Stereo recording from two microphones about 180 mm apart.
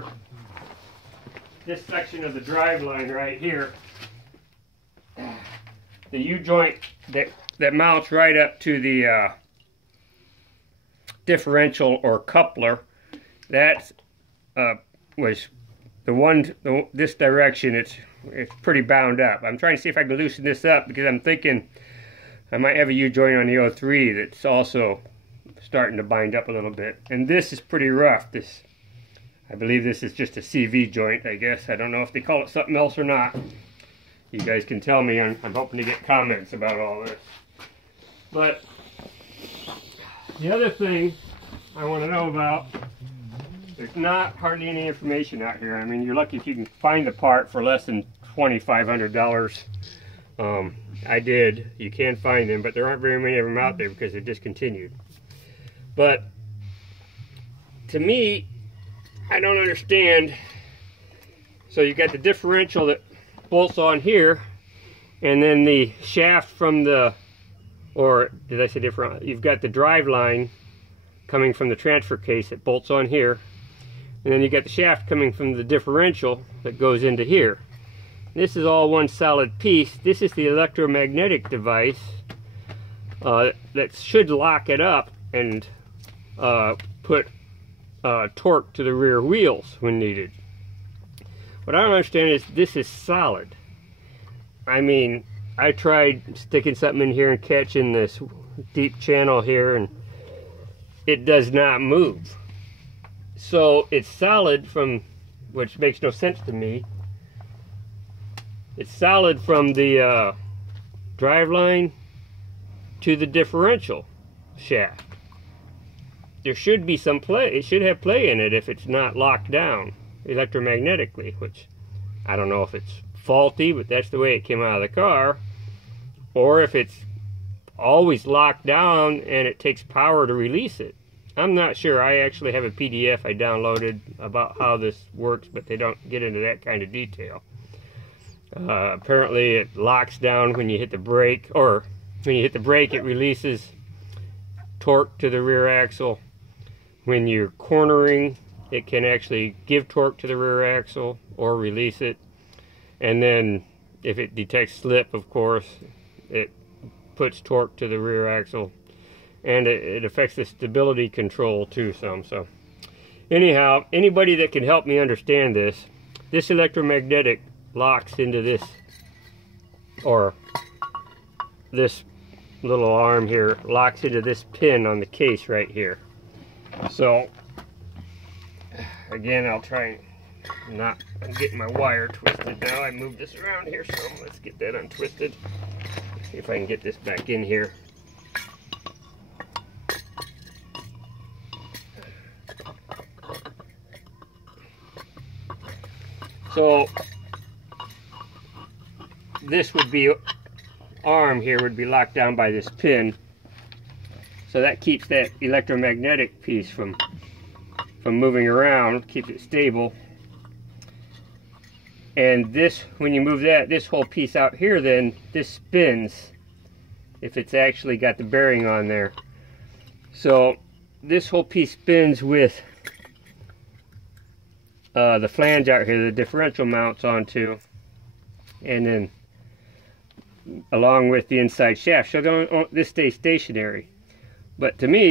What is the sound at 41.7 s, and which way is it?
Speech, 25° right (ahead or behind).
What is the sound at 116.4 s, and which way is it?
Speech, 45° right (ahead or behind).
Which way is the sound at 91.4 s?
35° right (ahead or behind).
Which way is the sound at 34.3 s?
65° right (ahead or behind).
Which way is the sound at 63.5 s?
40° right (ahead or behind).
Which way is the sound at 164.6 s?
40° right (ahead or behind).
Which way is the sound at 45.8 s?
30° right (ahead or behind).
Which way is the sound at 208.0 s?
60° right (ahead or behind).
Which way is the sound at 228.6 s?
60° right (ahead or behind).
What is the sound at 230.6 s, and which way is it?
Speech, 65° right (ahead or behind).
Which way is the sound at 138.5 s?
40° right (ahead or behind).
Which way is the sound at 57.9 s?
60° right (ahead or behind).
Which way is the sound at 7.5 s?
65° right (ahead or behind).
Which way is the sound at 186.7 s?
50° right (ahead or behind).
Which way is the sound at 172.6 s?
35° right (ahead or behind).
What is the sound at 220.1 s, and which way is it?
Speech, 60° right (ahead or behind).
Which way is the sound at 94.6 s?
40° right (ahead or behind).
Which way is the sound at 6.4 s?
30° right (ahead or behind).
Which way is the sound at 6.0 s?
35° right (ahead or behind).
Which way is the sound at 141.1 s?
40° right (ahead or behind).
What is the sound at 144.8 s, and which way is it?
Speech, 40° right (ahead or behind).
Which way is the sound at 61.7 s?
55° right (ahead or behind).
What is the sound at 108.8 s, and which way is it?
Speech, 40° right (ahead or behind).